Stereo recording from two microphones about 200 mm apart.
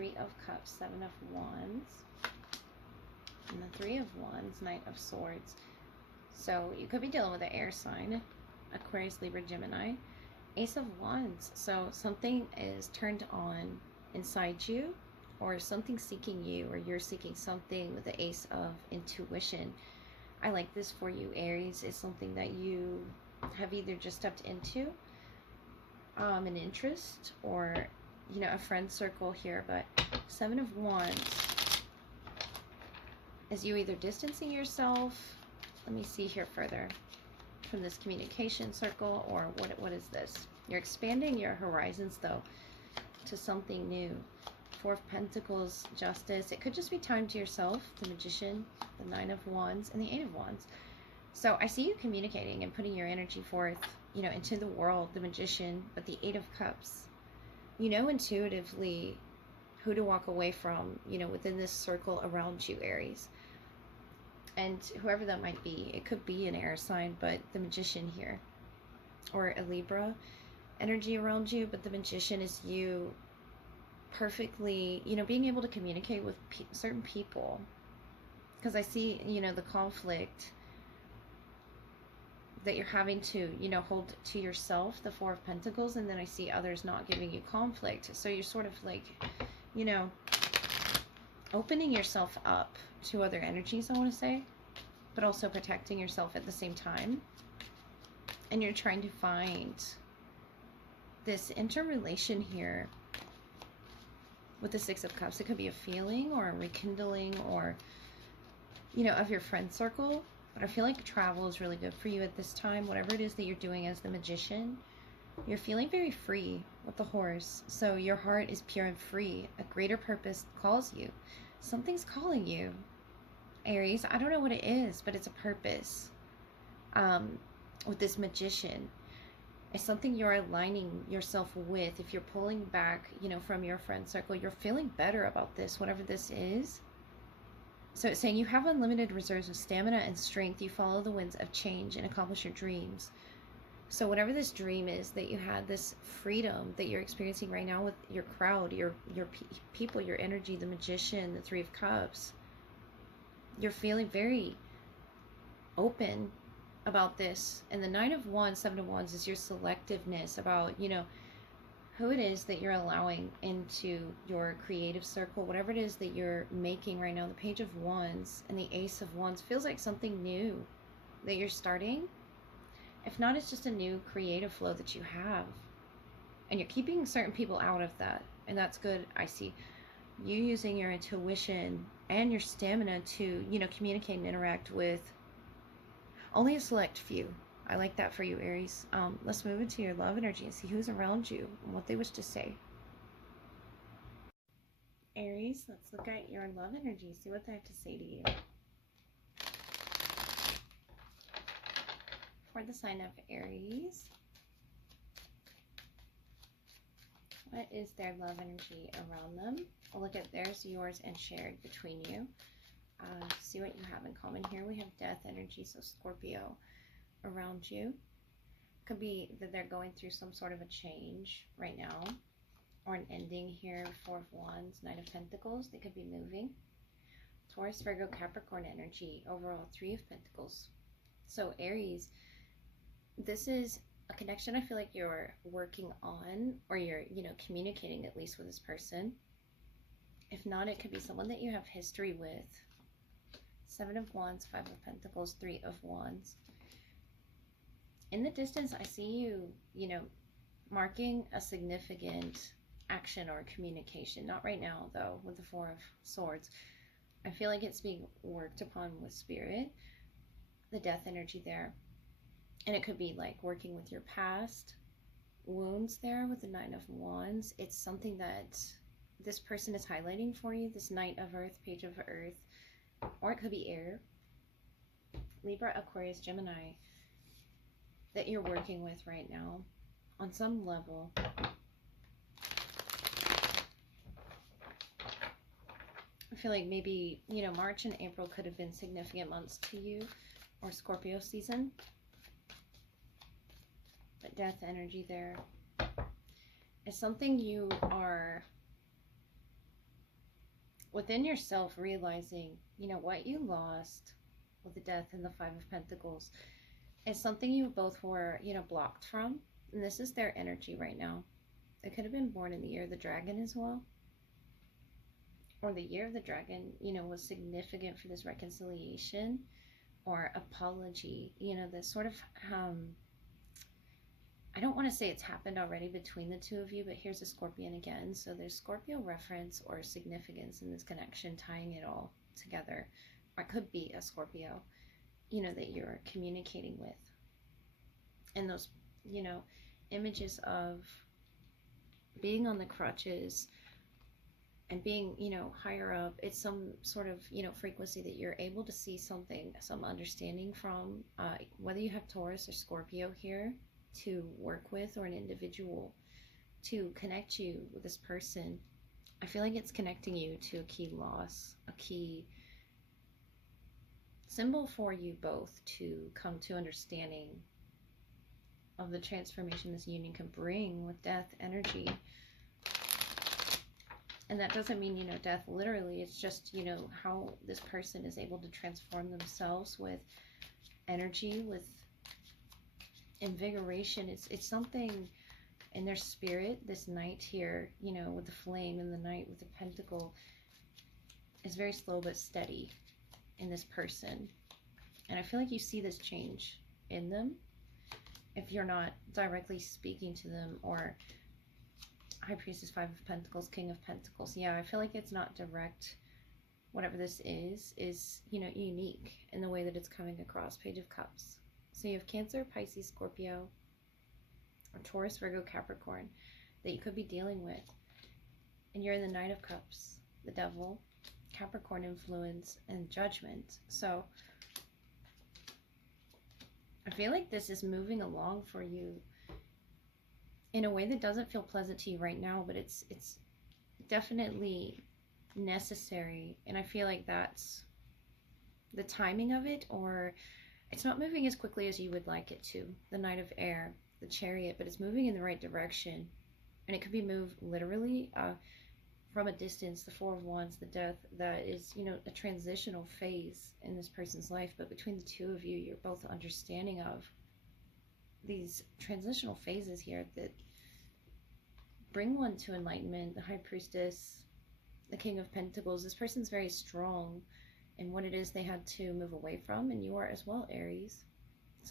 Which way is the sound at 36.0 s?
60° right (ahead or behind).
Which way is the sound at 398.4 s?
60° right (ahead or behind).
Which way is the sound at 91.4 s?
60° right (ahead or behind).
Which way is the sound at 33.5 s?
60° right (ahead or behind).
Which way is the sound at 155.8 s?
60° right (ahead or behind).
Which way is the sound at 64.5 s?
60° right (ahead or behind).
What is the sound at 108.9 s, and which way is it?
Speech, 60° right (ahead or behind).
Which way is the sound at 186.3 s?
55° right (ahead or behind).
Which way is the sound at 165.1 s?
55° right (ahead or behind).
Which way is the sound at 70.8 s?
55° right (ahead or behind).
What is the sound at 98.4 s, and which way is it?
Speech, 55° right (ahead or behind).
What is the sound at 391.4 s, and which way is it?
Speech, 60° right (ahead or behind).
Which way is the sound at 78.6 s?
60° right (ahead or behind).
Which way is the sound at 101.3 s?
60° right (ahead or behind).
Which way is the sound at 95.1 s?
60° right (ahead or behind).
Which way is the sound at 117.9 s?
60° right (ahead or behind).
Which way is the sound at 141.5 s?
60° right (ahead or behind).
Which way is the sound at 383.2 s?
60° right (ahead or behind).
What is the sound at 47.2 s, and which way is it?
A woman's voice, 60° right (ahead or behind).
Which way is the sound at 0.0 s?
60° right (ahead or behind).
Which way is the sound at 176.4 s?
55° right (ahead or behind).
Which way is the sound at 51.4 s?
60° right (ahead or behind).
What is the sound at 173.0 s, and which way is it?
Speech, 60° right (ahead or behind).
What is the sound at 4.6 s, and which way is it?
Speech, 60° right (ahead or behind).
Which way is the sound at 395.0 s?
60° right (ahead or behind).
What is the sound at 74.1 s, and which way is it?
A woman's voice, 55° right (ahead or behind).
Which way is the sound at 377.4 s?
60° right (ahead or behind).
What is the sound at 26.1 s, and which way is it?
Speech, 60° right (ahead or behind).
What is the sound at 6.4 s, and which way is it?
A woman's voice, 60° right (ahead or behind).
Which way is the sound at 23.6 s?
55° right (ahead or behind).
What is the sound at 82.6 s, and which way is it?
A woman's voice, 60° right (ahead or behind).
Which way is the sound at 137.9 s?
60° right (ahead or behind).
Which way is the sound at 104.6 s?
60° right (ahead or behind).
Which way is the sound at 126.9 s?
60° right (ahead or behind).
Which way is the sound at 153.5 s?
55° right (ahead or behind).